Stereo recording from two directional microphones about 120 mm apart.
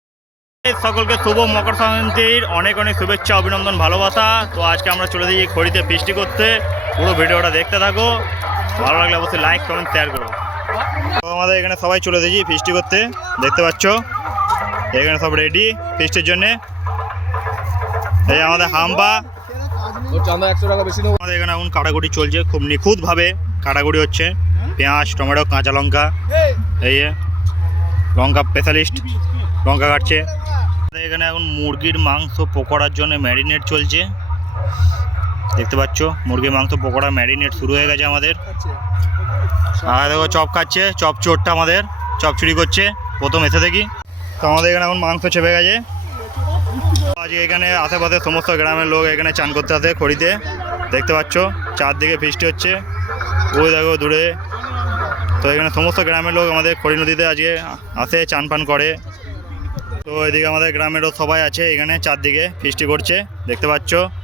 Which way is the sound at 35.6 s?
30° right (ahead or behind).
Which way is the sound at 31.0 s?
30° right (ahead or behind).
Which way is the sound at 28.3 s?
15° left (ahead or behind).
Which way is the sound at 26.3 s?
45° left (ahead or behind).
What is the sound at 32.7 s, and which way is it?
Speech, 30° right (ahead or behind).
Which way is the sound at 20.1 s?
40° left (ahead or behind).